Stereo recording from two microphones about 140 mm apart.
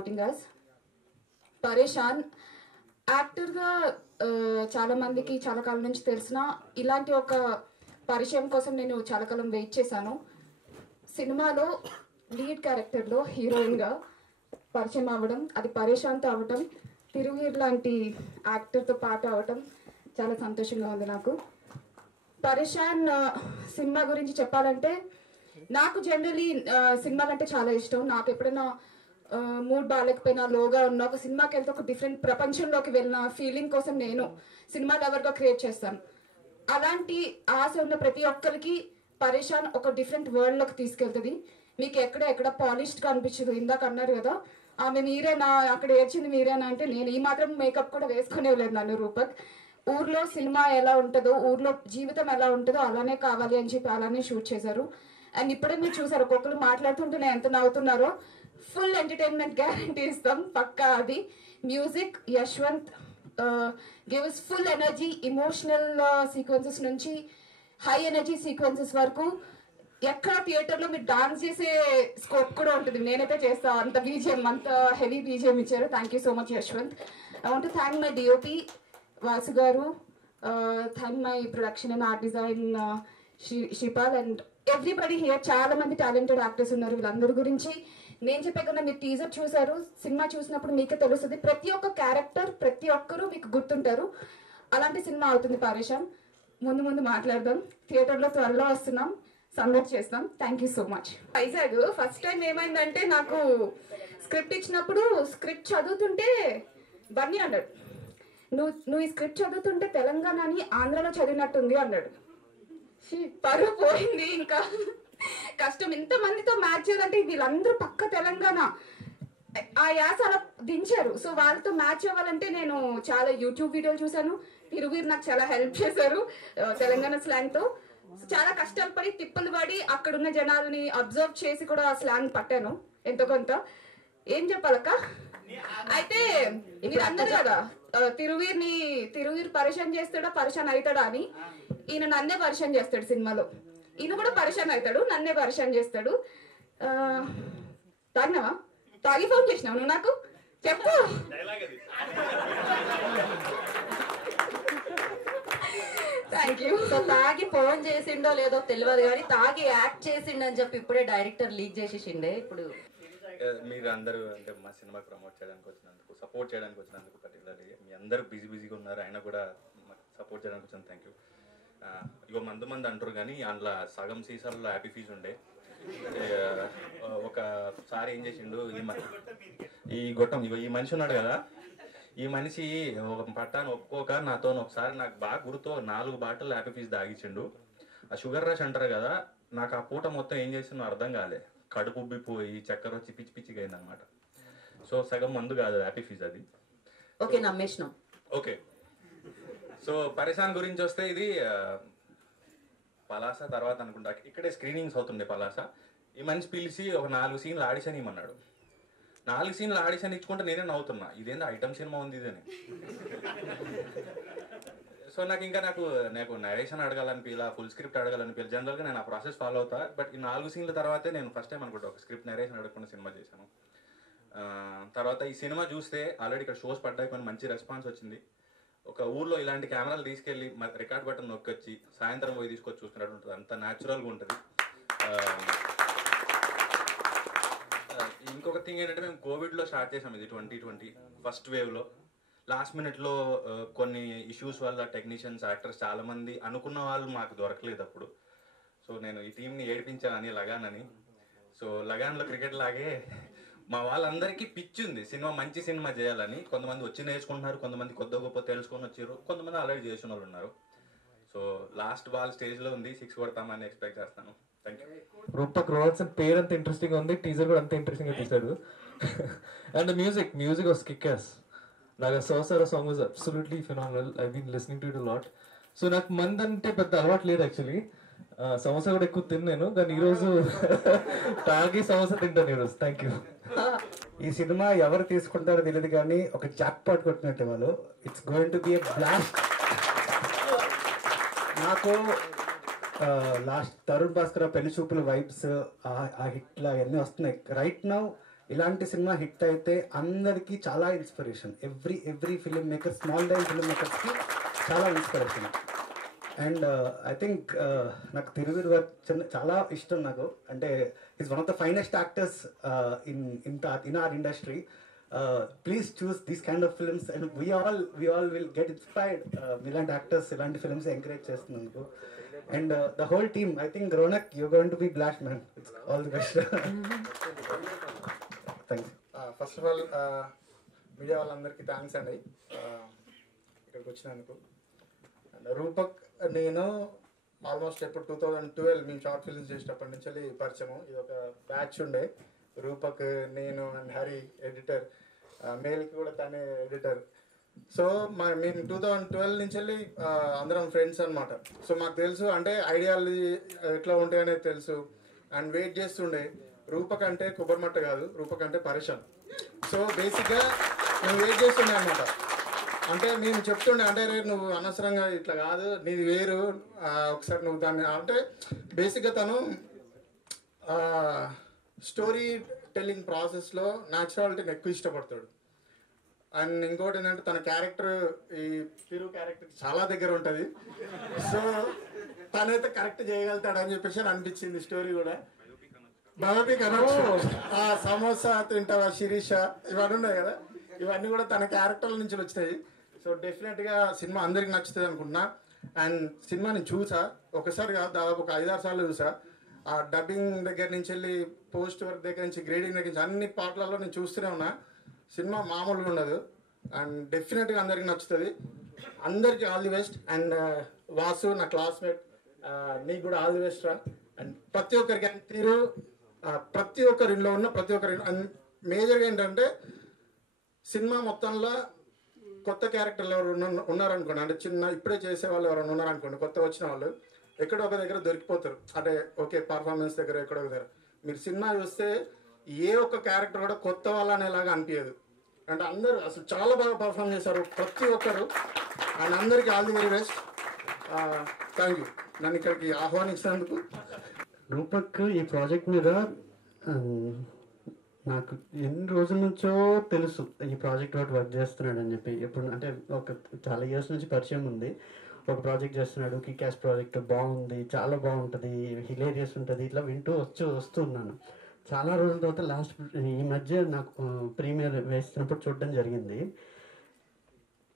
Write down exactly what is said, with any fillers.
us. Pareshan actor ga చాలా మందికి చాలా కాలం నుంచి తెలిసిన ఇలాంటి ఒక పరిచయం కోసం నేను చాలా కాలం వెయిట్ చేశాను. సినిమాలో లీడ్ క్యారెక్టర్లో హీరోయిన్గా పరిచయం అవ్వడం, అది పరేషాన్తో అవ్వడం, తిరువీర్ లాంటి యాక్టర్తో పాటు అవ్వటం చాలా సంతోషంగా ఉంది నాకు. పరేషాన్ సినిమా గురించి చెప్పాలంటే నాకు జనరలీ సినిమాలు అంటే చాలా ఇష్టం. నాకు ఎప్పుడైనా మూడ్ బాగాలేకపోయినా, లోగా ఉన్న ఒక సినిమాకి వెళ్తే ఒక డిఫరెంట్ ప్రపంచంలోకి వెళ్ళిన ఫీలింగ్ కోసం నేను సినిమా లవర్గా క్రియేట్ చేస్తాను. అలాంటి ఆశ ఉన్న ప్రతి ఒక్కరికి పరేషాన్ ఒక డిఫరెంట్ వరల్డ్లోకి తీసుకెళ్తుంది. మీకు ఎక్కడ ఎక్కడ పాలిష్డ్గా అనిపించదు. ఇందాక అన్నారు కదా, ఆమె మీరేనా, అక్కడ ఏడ్చింది మీరేనా అంటే నేను ఈ మాత్రం మేకప్ కూడా వేసుకునేలేదు నన్ను రూపక్. ఊర్లో సినిమా ఎలా ఉంటుందో, ఊర్లో జీవితం ఎలా ఉంటుందో అలానే కావాలి అని చెప్పి అలానే షూట్ చేశారు. అండ్ ఇప్పుడే మీరు చూసారు, ఒక్కొక్కరు మాట్లాడుతుంటేనే ఎంత నవ్వుతున్నారో. ఫుల్ ఎంటర్టైన్మెంట్ గ్యారంటీ ఇస్తాం పక్కా. అది music Yashwant gives full energy, emotional sequences నుంచి హై ఎనర్జీ సీక్వెన్సెస్ వరకు. ఎక్కడ థియేటర్లో మీరు డాన్స్ చేసే స్కోప్ కూడా ఉంటుంది. నేనైతే చేస్తా, అంత బీజిఎం, అంత హెవీ బీజిఎం ఇచ్చారు. Thank you so much Yashwant. I want to thank my DOP Vasu గారు, thank my production and art design Sripal and everybody here. చాలా మంది టాలెంటెడ్ యాక్టర్స్ ఉన్నారు. వీళ్ళందరి గురించి నేను చెప్పే కన్నా మీరు టీజర్ చూసారు, సినిమా చూసినప్పుడు మీకే తెలుస్తుంది. ప్రతి ఒక్క క్యారెక్టర్, ప్రతి ఒక్కరూ మీకు గుర్తుంటారు. అలాంటి సినిమా అవుతుంది పరేషాన్. ముందు ముందు మాట్లాడదాం. థియేటర్లో త్వరలో వస్తున్నాం, సందడి చేస్తాం. Thank you so much. Vizag first time ఏమైందంటే, నాకు స్క్రిప్ట్ ఇచ్చినప్పుడు స్క్రిప్ట్ చదువుతుంటే బన్నీ అన్నాడు, నువ్వు నువ్వు ఈ స్క్రిప్ట్ చదువుతుంటే తెలంగాణని ఆంధ్రలో చదివినట్టుంది అన్నాడు. పరువు పోయింది. ఇంకా కష్టం, ఇంతమందితో మ్యాచ్ చేయాలంటే వీళ్ళందరూ పక్క తెలంగాణ, ఆ యాస అలా దించారు. సో వాళ్ళతో మ్యాచ్ అవ్వాలంటే నేను చాలా యూట్యూబ్ వీడియోలు చూశాను. తిరువీర్ నాకు చాలా హెల్ప్ చేశారు తెలంగాణ స్లాంగ్తో. చాలా కష్టాలు పడి, తిప్పలు పడి, అక్కడున్న జనాలని అబ్జర్వ్ చేసి కూడా ఆ స్లాంగ్ పట్టాను ఎంతో కొంత. ఏం చెప్పాలక్క, అయితే మీరు అన్నారు కదా తిరువీర్ని తిరువీర్ పరిచయం చేస్తాడా, పరిచయం అవుతాడా అని. ఈయన నన్నే పరిచయం చేస్తాడు సినిమాలో. ఈయన కూడా పరిచయం అవుతాడు, నన్నే పరిచయం చేస్తాడు. తాగినావా? తాగి ఫోన్ చేసినావు నువ్వు నాకు? చెప్పు. Thank you. సో తాగి ఫోన్ చేసిండో లేదో తెలియదు కానీ తాగి యాక్ట్ చేసిండని చెప్పి ఇప్పుడే డైరెక్టర్ లీక్ చేసేసిండే. ఇప్పుడు మీరు అందరూ అంటే మా సినిమా ప్రమోట్ చేయడానికి వచ్చినందుకు, సపోర్ట్ చేయడానికి వచ్చినందుకు, పర్టికులర్లీ మీ అందరూ బిజీ బిజీగా ఉన్నారు, అయినా కూడా మాకు సపోర్ట్ చేయడానికి వచ్చినందుకు థ్యాంక్ యూ. ఇగో మందు మంది అంటారు కానీ అందులో సగం సీసాల్లో హ్యాపీ ఫీజ్ ఉండే. ఒకసారి ఏం చేసిండు, ఈ ఈ గొట్టం ఇగో ఈ మనిషి ఉన్నాడు కదా, ఈ మనిషి ఒక పట్టాన్ని ఒప్పుకోక నాతో ఒకసారి నాకు బాగా గుర్తు నాలుగు బాటిల్ హ్యాపీ ఫీజ్ తాగించిండు. ఆ షుగర్ రష్ అంటారు కదా, నాకు ఆ పూట మొత్తం ఏం చేసిందో అర్థం కాలే. కడుపు ఉబ్బిపోయి చక్కెర వచ్చి పిచ్చి పిచ్చిగా అయింది అనమాట. సో సగం మందు కాదు హ్యాపీ ఫీజ్ అది. ఓకే నమ్మేసినాం. ఓకే, సో పరేషాన్ గురించి వస్తే ఇది పలాస తర్వాత అనుకుంటా ఇక్కడే స్క్రీనింగ్స్ అవుతుండే పలాస. ఈ మనిషి పిలిచి ఒక నాలుగు సీన్లు ఆడిషన్ ఇమ్మన్నాడు. నాలుగు సీన్లు ఆడిషన్ ఇచ్చుకుంటే నేనే నవ్వుతున్నా, ఇదేందో ఐటమ్ సినిమా ఉంది ఇదని. సో నాకు ఇంకా నాకు నాకు నరేషన్ అడగాలనిపించా, ఫుల్ స్క్రిప్ట్ అడగాలనిపించా. జనరల్గా నేను ఆ ప్రాసెస్ ఫాలో అవుతా. బట్ ఈ నాలుగు సీన్ల తర్వాతే నేను ఫస్ట్ టైం అనుకుంటా ఒక స్క్రిప్ట్ నరేషన్ అడగకుండా సినిమా చేశాను. తర్వాత ఈ సినిమా చూస్తే ఆల్రెడీ ఇక్కడ షోస్ పడ్డాయి, కొన్ని మంచి రెస్పాన్స్ వచ్చింది. ఒక ఊర్లో ఇలాంటి కెమెరాలు తీసుకెళ్ళి రికార్డ్ బటన్ నొక్కొచ్చి సాయంత్రం పోయి తీసుకొచ్చి చూస్తున్నట్టు ఉంటుంది. అంత న్యాచురల్గా ఉంటుంది. ఇంకొక థింగ్ ఏంటంటే, మేము కోవిడ్లో స్టార్ట్ చేసాం ఇది ట్వంటీ ట్వంటీ ఫస్ట్ వేవ్లో. లాస్ట్ మినిట్లో కొన్ని ఇష్యూస్ వల్ల టెక్నీషియన్స్, యాక్టర్స్ చాలామంది అనుకున్న వాళ్ళు మాకు దొరకలేదు అప్పుడు. సో నేను ఈ టీంని ఏడిపించానని లగాన్ అని. సో లగాన్లో క్రికెట్ లాగే మా వాళ్ళందరికీ పిచ్చి ఉంది సినిమా మంచి సినిమా చేయాలని. కొంతమంది వచ్చి నేర్చుకుంటున్నారు, కొంతమంది కొద్ది గొప్ప తెలుసుకొని వచ్చారు, కొంతమంది ఆల్రెడీ చేసిన వాళ్ళు ఉన్నారు. సో లాస్ట్ బాల్ స్టేజ్లో ఉంది, సిక్స్ కొడతామని ఎక్స్పెక్ట్ చేస్తాను. Thank you. రూపక్ రోహన్ పేరు అంత ఇంట్రెస్టింగ్ ఉంది, టీజర్ కూడా అంత ఇంట్రెస్టింగ్ గా తీశాడు. And music music was కిక్-ass. నాకు సోసారా song was absolutely phenomenal. I been listening to it a lot. So నాకు మంది అంటే పెద్ద అలవాటు లేదు యాక్చువల్లీ. సమోసా కూడా ఎక్కువ తిన్నాను, కానీ ఈరోజు తాగి సమోసా తింటాను ఈరోజు. Thank you. ఈ సినిమా ఎవరు తీసుకుంటారో తెలియదు, కానీ ఒక జాక్ పాట్ కొట్టినట్టు వాళ్ళు. It's going to be a blast. నాకు లాస్ట్ తరుణ్ భాస్కర్ పెళ్లి చూపుల వైబ్స్, ఆ హిట్లు అవన్నీ వస్తున్నాయి. రైట్ నౌ ఇలాంటి సినిమా హిట్ అయితే అందరికీ చాలా inspiration. Every every film maker, small time film మేకర్స్కి చాలా ఇన్స్పిరేషన్. అండ్ ఐ థింక్ నాకు తిరువీర్ చాలా ఇష్టం నాకు. అంటే is one of the finest actors in in in are industry. Please choose these kind of films and we all we all will get inspired. ఇలాంటి actors ఇలాంటి films encourage చేస్తున్నందుకు. And the whole team, I think Ronak you going to be blast man. It's all the best. Thanks. First of all media వాళ్ళందరికీ thanks అండి ఇక్కడికి వచ్చినందుకు. And Rupak నేను almost ఎప్పుడు two thousand twelve మేము షార్ట్ ఫిల్మ్స్ చేసేటప్పటి నుంచి పరిచయం. ఇది ఒక బ్యాచ్ ఉండే, రూపక్, నేను అండ్ హరి ఎడిటర్, మేల్కి కూడా తనే ఎడిటర్. సో మా మేము టూ థౌజండ్ ట్వెల్వ్ నుంచి వెళ్ళి అందరం ఫ్రెండ్స్ అనమాట. సో మాకు తెలుసు అంటే ఐడియాలజీ ఎట్లా ఉంటాయనేది తెలుసు. అండ్ వెయిట్ చేస్తుండే. రూపక్ అంటే కొబ్బరిమట్ట కాదు, రూపక్ అంటే పరేషాన్. సో బేసిక్గా మేము వెయిట్ చేస్తుండే అనమాట. అంటే మేము చెప్తుండే, అంటే రే నువ్వు అనవసరంగా ఇట్లా కాదు, నీది వేరు, ఒకసారి నువ్వు దాన్ని అంటే బేసిక్గా తను స్టోరీ టెల్లింగ్ ప్రాసెస్లో న్యాచురాలిటీని ఎక్కువ ఇష్టపడతాడు. అండ్ ఇంకోటి ఏంటంటే తన క్యారెక్టర్ ఈ తిరు క్యారెక్టర్కి చాలా దగ్గర ఉంటుంది. సో తనైతే కరెక్ట్ చేయగలుగుతాడు అని చెప్పేసి అనిపించింది స్టోరీ కూడా. బాబీ కనొచ్చు, ఆ సమోసా తింటావా శిరీష, ఇవన్నీ ఉన్నాయి కదా, ఇవన్నీ కూడా తన క్యారెక్టర్ల నుంచి వచ్చినాయి. సో డెఫినెట్గా సినిమా అందరికి నచ్చుతుంది అనుకుంటున్నా. అండ్ సినిమాని చూసా, ఒకసారి కాదు దాదాపు ఒక ఐదారు సార్లు చూసా. ఆ డబ్బింగ్ దగ్గర నుంచి వెళ్ళి పోస్ట్ వర్క్ దగ్గర నుంచి గ్రేడింగ్ దగ్గర నుంచి అన్ని పాటలలో నేను చూస్తూనే ఉన్నా. సినిమా మామూలుగా ఉండదు. అండ్ డెఫినెట్గా అందరికి నచ్చుతుంది. అందరికీ all the best. And Vasu నా క్లాస్మేట్, నీకు కూడా ఆల్ ది బెస్ట్ రా. అండ్ ప్రతి ఒక్కరికి తీరు ప్రతి ఒక్కరి ఇంట్లో ఉన్న ప్రతి ఒక్కరి అండ్ మేజర్గా ఏంటంటే సినిమా మొత్తంలో కొత్త క్యారెక్టర్లు ఎవరు ఉన్నారనుకోండి, అంటే చిన్న ఇప్పుడే చేసే వాళ్ళు ఎవరైనా ఉన్నారనుకోండి, కొత్త వచ్చిన వాళ్ళు ఎక్కడో ఒక దగ్గర దొరికిపోతారు. అంటే ఓకే పర్ఫార్మెన్స్ దగ్గర ఎక్కడో ఒక దగ్గర. మీరు సినిమా చూస్తే ఏ ఒక్క క్యారెక్టర్ కూడా కొత్త వాళ్ళు అనేలాగా అనిపించదు. అంటే అందరూ అసలు చాలా బాగా పర్ఫామ్ చేశారు ప్రతి ఒక్కరు. అండ్ అందరికీ all the very best. Thank you నన్ను ఇక్కడికి ఆహ్వానించినందుకు. రూపక్ ఈ ప్రాజెక్ట్ మీద నాకు ఎన్ని రోజుల నుంచో తెలుసు ఈ ప్రాజెక్ట్ ఒకటి వర్క్ చేస్తున్నాడు అని చెప్పి. ఎప్పుడు అంటే ఒక చాలా ఇయర్స్ నుంచి పరిచయం ఉంది. ఒక ప్రాజెక్ట్ చేస్తున్నాడు, కిక్-ass ప్రాజెక్ట్, బాగుంది, చాలా బాగుంటుంది, హిలేరియస్ ఉంటుంది, ఇట్లా వింటూ వచ్చి వస్తున్నాను. చాలా రోజుల తర్వాత లాస్ట్ ఈ మధ్య నాకు ప్రీమియర్ వేస్తున్నప్పుడు చూడడం జరిగింది.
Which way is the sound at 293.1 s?
35° left (ahead or behind).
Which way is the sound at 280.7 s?
35° left (ahead or behind).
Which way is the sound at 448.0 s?
40° left (ahead or behind).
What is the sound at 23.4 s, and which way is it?
Speech, 35° left (ahead or behind).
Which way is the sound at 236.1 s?
Centre (ahead or behind).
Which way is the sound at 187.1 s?
35° left (ahead or behind).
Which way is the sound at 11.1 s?
35° left (ahead or behind).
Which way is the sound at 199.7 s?
35° left (ahead or behind).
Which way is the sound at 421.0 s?
35° left (ahead or behind).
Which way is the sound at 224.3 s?
35° left (ahead or behind).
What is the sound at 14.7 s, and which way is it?
Speech, 35° left (ahead or behind).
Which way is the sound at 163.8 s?
35° left (ahead or behind).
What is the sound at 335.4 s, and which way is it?
Speech, 35° left (ahead or behind).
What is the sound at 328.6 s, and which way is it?
Speech, 40° left (ahead or behind).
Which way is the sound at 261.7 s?
35° left (ahead or behind).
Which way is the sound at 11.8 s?
35° right (ahead or behind).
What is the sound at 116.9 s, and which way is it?
A woman's voice, 35° left (ahead or behind).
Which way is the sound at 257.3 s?
35° left (ahead or behind).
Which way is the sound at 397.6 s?
35° left (ahead or behind).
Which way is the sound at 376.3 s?
35° left (ahead or behind).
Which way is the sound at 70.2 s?
35° left (ahead or behind).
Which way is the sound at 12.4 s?
35° left (ahead or behind).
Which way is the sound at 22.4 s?
35° left (ahead or behind).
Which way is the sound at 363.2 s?
35° left (ahead or behind).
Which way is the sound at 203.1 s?
35° left (ahead or behind).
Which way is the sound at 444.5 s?
40° left (ahead or behind).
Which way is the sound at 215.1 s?
35° left (ahead or behind).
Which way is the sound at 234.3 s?
Centre (ahead or behind).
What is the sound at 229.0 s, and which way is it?
A man's voice, 35° left (ahead or behind).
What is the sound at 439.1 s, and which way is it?
Speech, 35° left (ahead or behind).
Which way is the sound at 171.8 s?
35° left (ahead or behind).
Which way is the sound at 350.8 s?
35° left (ahead or behind).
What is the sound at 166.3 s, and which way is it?
Speech, 35° left (ahead or behind).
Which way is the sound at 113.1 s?
35° left (ahead or behind).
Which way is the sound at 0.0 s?
35° left (ahead or behind).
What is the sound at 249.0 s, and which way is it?
Speech, 35° left (ahead or behind).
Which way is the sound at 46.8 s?
35° left (ahead or behind).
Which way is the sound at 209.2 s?
35° left (ahead or behind).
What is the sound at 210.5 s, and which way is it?
A man's voice, 35° left (ahead or behind).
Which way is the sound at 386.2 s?
35° left (ahead or behind).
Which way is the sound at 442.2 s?
35° left (ahead or behind).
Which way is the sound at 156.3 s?
35° left (ahead or behind).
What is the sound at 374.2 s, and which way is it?
A man's voice, 40° left (ahead or behind).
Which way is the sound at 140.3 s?
40° left (ahead or behind).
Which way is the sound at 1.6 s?
35° left (ahead or behind).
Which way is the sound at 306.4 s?
35° left (ahead or behind).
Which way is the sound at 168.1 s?
35° left (ahead or behind).